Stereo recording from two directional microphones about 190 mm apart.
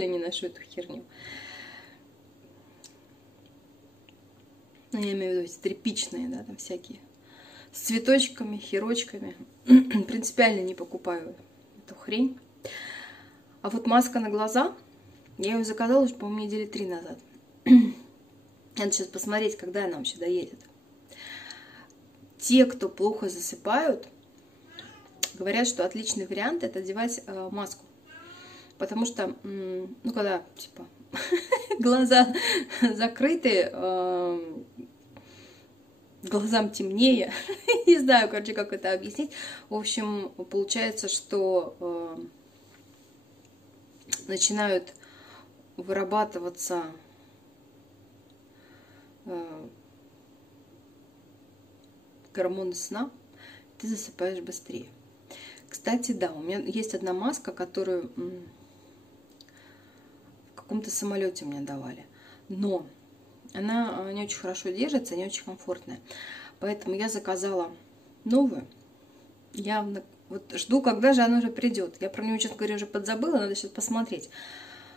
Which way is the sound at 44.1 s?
20° right (ahead or behind).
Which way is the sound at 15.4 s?
15° right (ahead or behind).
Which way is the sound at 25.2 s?
20° right (ahead or behind).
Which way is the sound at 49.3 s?
15° right (ahead or behind).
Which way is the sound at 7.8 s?
20° right (ahead or behind).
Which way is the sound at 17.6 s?
20° right (ahead or behind).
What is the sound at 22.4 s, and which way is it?
Speech, 20° right (ahead or behind).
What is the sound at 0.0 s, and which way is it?
Speech, 20° right (ahead or behind).